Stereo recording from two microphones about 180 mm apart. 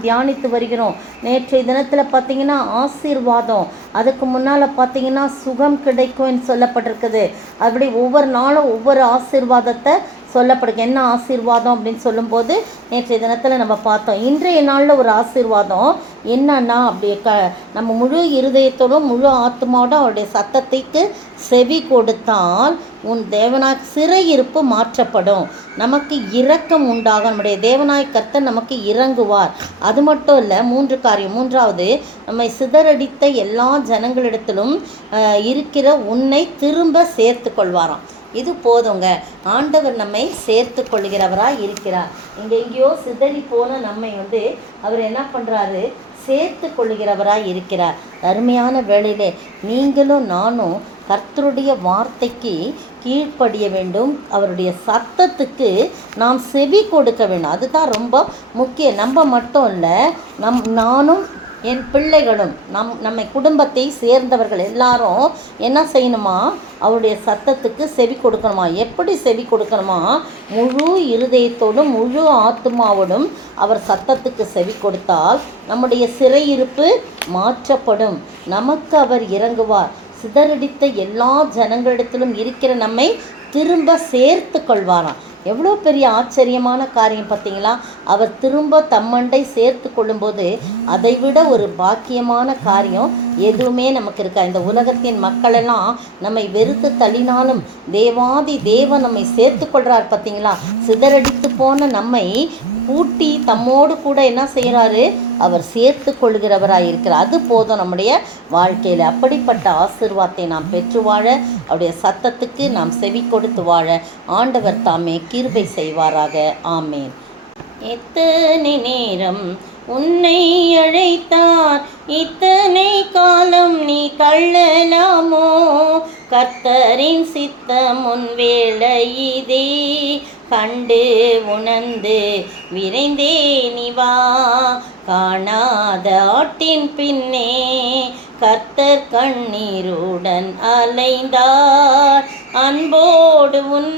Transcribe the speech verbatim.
தியானித்து வருகிறோம். நேற்றைய தினத்தில் பார்த்தீங்கன்னா ஆசீர்வாதம், அதுக்கு முன்னால் பார்த்தீங்கன்னா சுகம் கிடைக்கும்னு சொல்லப்பட்டிருக்குது. அப்படி ஒவ்வொரு நாளும் ஒவ்வொரு ஆசீர்வாதத்தை சொல்லப்படுது. என்ன ஆசீர்வாதம் அப்படின்னு சொல்லும்போது நேற்றைய தினத்தில் நம்ம பார்த்தோம். இன்றைய நாளில் ஒரு ஆசீர்வாதம் என்னன்னா, அப்படியே க நம்ம முழு இருதயத்தோடும் முழு ஆத்மாவோட அவருடைய சத்தத்துக்கு செவி கொடுத்தால் உன் தேவனாய் சிறையிருப்பு மாற்றப்படும், நமக்கு இரக்கம் உண்டாகும், நம்முடைய தேவனாய் கர்த்தர் நமக்கு இறங்குவார். அது மட்டும் இல்லை, மூன்று காரியம். மூன்றாவது, நம்மை சிதறடித்த எல்லா ஜனங்களிடத்திலும் இருக்கிற உன்னை திரும்ப சேர்த்து கொள்வாராம். இது போதுங்க, ஆண்டவர் நம்மை சேர்த்து கொள்கிறவராக இருக்கிறார். இங்கே எங்கேயோ சிதறி போன நம்மை வந்து அவர் என்ன பண்ணுறாரு, சேர்த்து கொள்கிறவராக இருக்கிறார். அருமையான வேளையிலே நீங்களும் நானும் கர்த்தருடைய வார்த்தைக்கு கீழ்ப்படிய வேண்டும், அவருடைய சத்தத்துக்கு நாம் செவி கொடுக்க வேண்டும். அதுதான் ரொம்ப முக்கியம். நம்ம மட்டும் இல்லை, நம் நானும் என் பிள்ளைகளும் நம் நம்மை குடும்பத்தை சேர்ந்தவர்கள் எல்லாரும் என்ன செய்யணுமா, அவருடைய சத்தத்துக்கு செவி கொடுக்கணுமா. எப்படி செவி கொடுக்கணுமா, முழு இருதயத்தோடும் முழு ஆத்மாவோடும் அவர் சத்தத்துக்கு செவி கொடுத்தால் நம்முடைய சிறையிருப்பு மாற்றப்படும், நமக்கு அவர் இறங்குவார். சிதறடித்த எல்லா ஜனங்களிடத்திலும் இருக்கிற நம்மை திரும்ப சேர்த்து கொள்வாராம். எவ்வளோ பெரிய ஆச்சரியமான காரியம் பார்த்தீங்களா. அவர் திரும்ப தம்மண்டை சேர்த்து கொள்ளும்போது அதை விட ஒரு பாக்கியமான காரியம் எதுவுமே நமக்கு இருக்கா. இந்த உலகத்தின் மக்களெல்லாம் நம்மை வெறுத்து தள்ளினாலும் தேவாதி தேவன் நம்மை சேர்த்து கொள்கிறார் பார்த்தீங்களா. சிதறடித்து போன நம்மை கூட்டி தம்மோடு கூட என்ன செய்கிறாரு, அவர் சேர்த்து கொள்கிறவராக இருக்கிறார். அது போதும் நம்முடைய வாழ்க்கையில். அப்படிப்பட்ட ஆசீர்வாதத்தை நாம் பெற்று வாழ, அவருடைய சத்தத்துக்கு நாம் செவி கொடுத்து வாழ ஆண்டவர் தாமே கிருபை செய்வாராக. ஆமேன். எத்தனை நேரம் உன்னை அழைத்தார், இத்தனை காலம் நீ தள்ளலாமோ, கர்த்தரின் சித்தம் உன் வேளையிதே, கண்டு உணர்ந்து விரைந்தே நீ வா, காணாத ஆட்டின் பின்னே கர்த்தர் கண்ணீருடன் அலைந்தார், அன்போடு உன்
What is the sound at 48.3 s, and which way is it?
A woman's voice, 25° right (ahead or behind).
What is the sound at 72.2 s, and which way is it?
A woman's voice, 25° right (ahead or behind).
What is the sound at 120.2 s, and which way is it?
Female singing, 35° right (ahead or behind).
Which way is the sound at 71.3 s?
25° right (ahead or behind).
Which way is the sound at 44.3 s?
30° right (ahead or behind).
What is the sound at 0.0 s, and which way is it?
A woman's voice, 10° right (ahead or behind).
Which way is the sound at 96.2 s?
25° right (ahead or behind).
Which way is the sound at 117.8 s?
35° right (ahead or behind).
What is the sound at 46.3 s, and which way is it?
A woman's voice, 35° right (ahead or behind).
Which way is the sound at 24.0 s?
25° right (ahead or behind).